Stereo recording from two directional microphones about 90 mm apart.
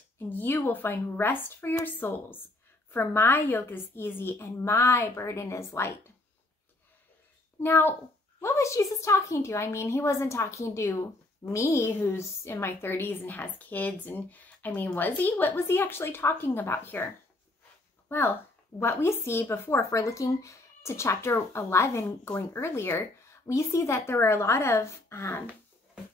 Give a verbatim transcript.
and you will find rest for your souls. For my yoke is easy and my burden is light. Now, what was Jesus talking to? I mean, he wasn't talking to me, who's in my thirties and has kids. And I mean, was he? What was he actually talking about here? Well, what we see before, if we're looking to chapter eleven, going earlier, we see that there were a lot of um,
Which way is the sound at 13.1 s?
20° left (ahead or behind).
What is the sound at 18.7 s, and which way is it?
Speech, 30° left (ahead or behind).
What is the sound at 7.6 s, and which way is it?
A woman's voice, 25° left (ahead or behind).